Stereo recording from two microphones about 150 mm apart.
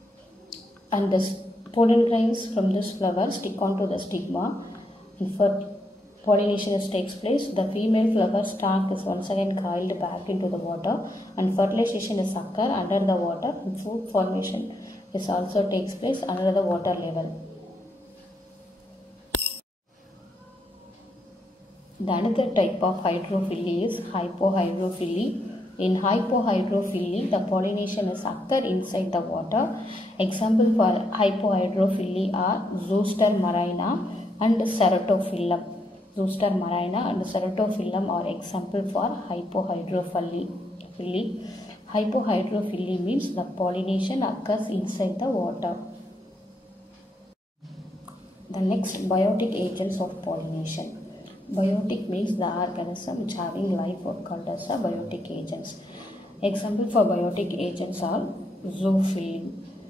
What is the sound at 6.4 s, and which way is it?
A woman's voice, 35° left (ahead or behind).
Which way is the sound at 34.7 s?
40° left (ahead or behind).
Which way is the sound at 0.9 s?
35° left (ahead or behind).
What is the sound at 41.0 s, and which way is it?
A woman's voice, 35° left (ahead or behind).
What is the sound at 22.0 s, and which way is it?
A woman's voice, 35° left (ahead or behind).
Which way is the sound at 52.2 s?
30° left (ahead or behind).